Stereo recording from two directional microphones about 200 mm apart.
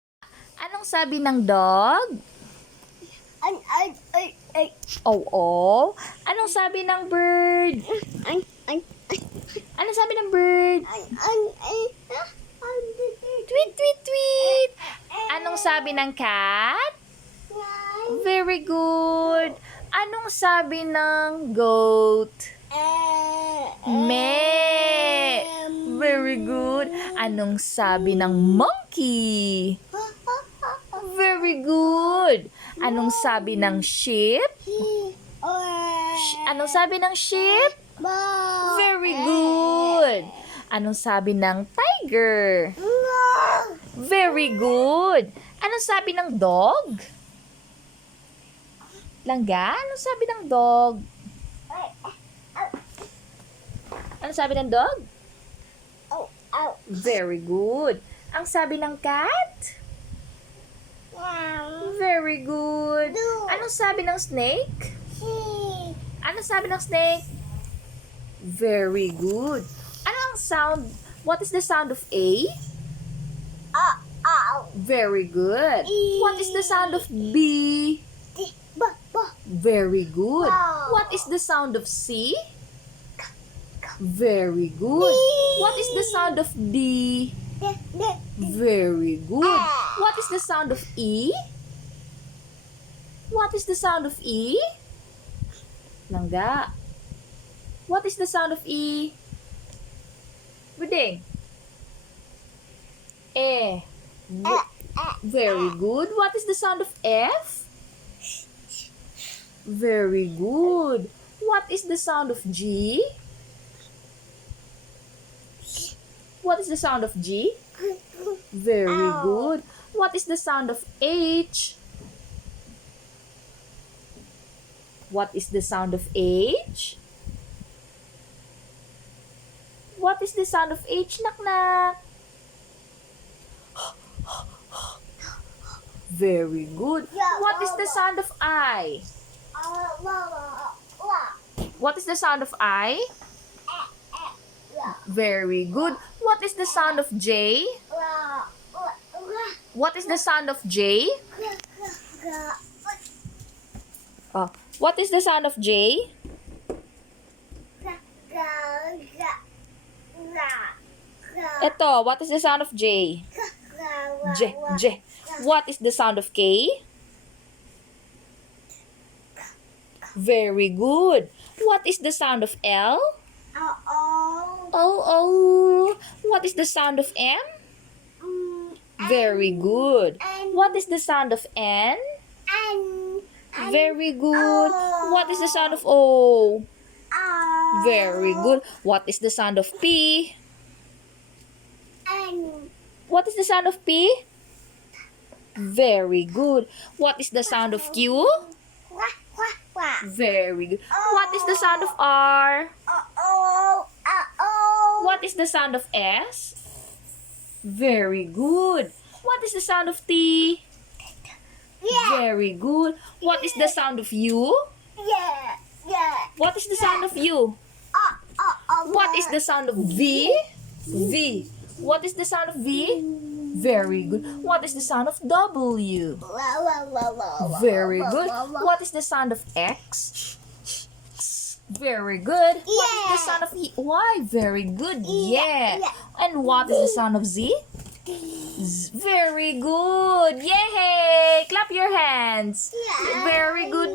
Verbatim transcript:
Anong sabi ng dog? Ay, ay, ay, ay. Oh, oh. Anong sabi ng bird? Ay, ay, ay. Anong sabi ng bird? Ay, ay, ay. Tweet, tweet, tweet. Anong sabi ng cat? Very good. Anong sabi ng goat? Me. Very good. Anong sabi ng monkey? Very good. Anong sabi ng sheep? Anong sabi ng sheep? Very good. Anong sabi ng tiger? Very good. Anong sabi ng dog? Langga? Anong sabi ng dog? Anong sabi ng dog? Very good. Ang sabi ng cat? Very good. Anong sabi ng snake? Anong sabi ng snake? Very good. Ano ang sound? What is the sound of A? Very good. What is the sound of B? Very good. What is the sound of C? Very good. What is the sound of D? Very good. What is the sound of E? What is the sound of E? Langga. What is the sound of E? Buding. E. Very good. What is the sound of F? Very good. What is the sound of G? What is the sound of G? Very good. What is the sound of H? What is the sound of H? What is the sound of H, nak-nak? Very good. What is the sound of I? What is the sound of I? Very good. What is the sound of J? What is the sound of J? Oh, what is the sound of J? Ito, what is the sound of J? J, J. What is the sound of K? Very good. What is the sound of L? Oh, oh. What is the sound of M? Very good. What is the sound of N? Very good. What is the sound of O? Very good. What is the sound of P? What is the sound of P? Very good. What is the sound of Q? Very good. What is the sound of R? What is the sound of S? Very good. What is the sound of T? Very good. What is the sound of U? What is the sound of U? What is the sound of V? V. What is the sound of V? Very good. What is the sound of W? Very good. What is the sound of X? Very good. What is the sound of Y? Very good. Yeah. And what is the sound of Z? Z. Very good. Yay! Clap your hands. Very good.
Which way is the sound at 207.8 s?
25° left (ahead or behind).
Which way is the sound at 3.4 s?
20° left (ahead or behind).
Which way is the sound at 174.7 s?
40° left (ahead or behind).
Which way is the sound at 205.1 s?
30° left (ahead or behind).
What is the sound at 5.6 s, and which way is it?
Speech, 5° right (ahead or behind).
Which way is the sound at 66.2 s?
15° left (ahead or behind).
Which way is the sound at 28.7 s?
20° left (ahead or behind).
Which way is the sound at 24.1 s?
5° left (ahead or behind).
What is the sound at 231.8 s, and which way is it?
A woman's voice, 20° left (ahead or behind).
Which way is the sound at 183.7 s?
40° left (ahead or behind).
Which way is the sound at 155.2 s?
30° left (ahead or behind).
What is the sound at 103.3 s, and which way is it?
A woman's voice, 20° left (ahead or behind).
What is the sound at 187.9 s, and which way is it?
A woman's voice, 35° left (ahead or behind).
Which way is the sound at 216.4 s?
30° left (ahead or behind).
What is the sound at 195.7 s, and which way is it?
A woman's voice, 25° left (ahead or behind).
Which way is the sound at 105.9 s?
20° left (ahead or behind).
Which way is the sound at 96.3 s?
10° left (ahead or behind).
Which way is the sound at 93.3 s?
15° left (ahead or behind).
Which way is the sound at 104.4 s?
15° left (ahead or behind).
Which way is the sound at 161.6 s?
25° left (ahead or behind).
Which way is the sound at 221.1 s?
25° left (ahead or behind).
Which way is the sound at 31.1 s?
20° left (ahead or behind).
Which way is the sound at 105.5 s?
5° left (ahead or behind).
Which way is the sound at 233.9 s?
20° left (ahead or behind).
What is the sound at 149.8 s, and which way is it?
A woman's voice, 10° left (ahead or behind).